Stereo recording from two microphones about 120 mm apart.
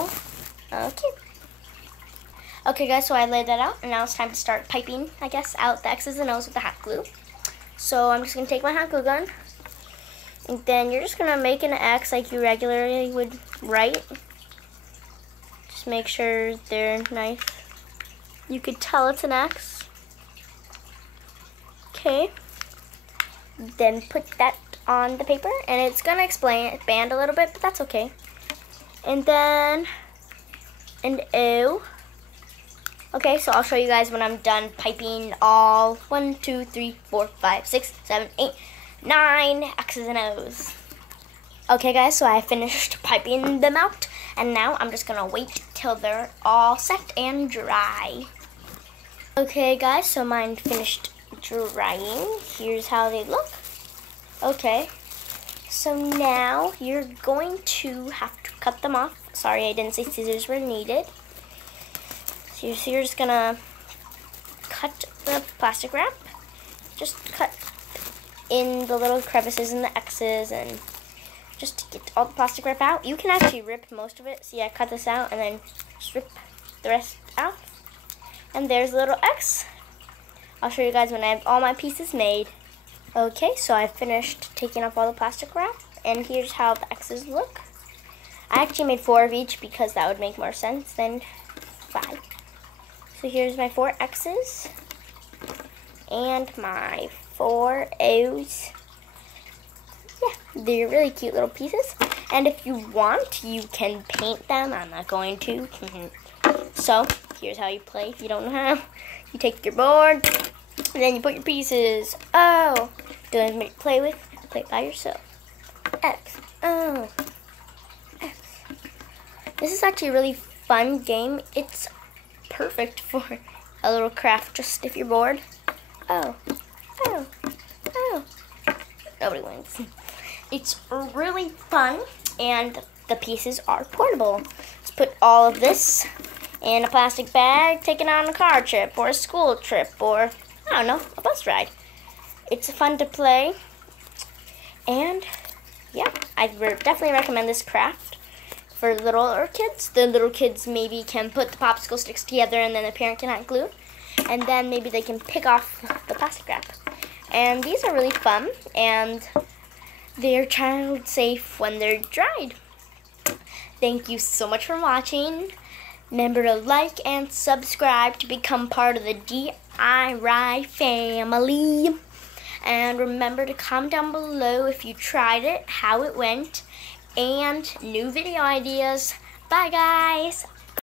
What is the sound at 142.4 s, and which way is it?
Speech, 55° left (ahead or behind).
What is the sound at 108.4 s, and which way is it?
A child's voice, 10° right (ahead or behind).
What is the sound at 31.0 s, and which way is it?
Speech, 15° right (ahead or behind).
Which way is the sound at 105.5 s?
60° left (ahead or behind).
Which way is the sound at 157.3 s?
10° right (ahead or behind).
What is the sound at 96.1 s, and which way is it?
A child's voice, 15° right (ahead or behind).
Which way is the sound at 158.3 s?
15° right (ahead or behind).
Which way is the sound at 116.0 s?
15° right (ahead or behind).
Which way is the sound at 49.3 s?
10° right (ahead or behind).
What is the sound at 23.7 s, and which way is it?
Speech, 15° right (ahead or behind).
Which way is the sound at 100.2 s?
15° right (ahead or behind).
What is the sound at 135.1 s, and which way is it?
Speech, 70° left (ahead or behind).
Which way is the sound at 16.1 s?
10° right (ahead or behind).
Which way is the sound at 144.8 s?
20° right (ahead or behind).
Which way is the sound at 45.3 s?
5° right (ahead or behind).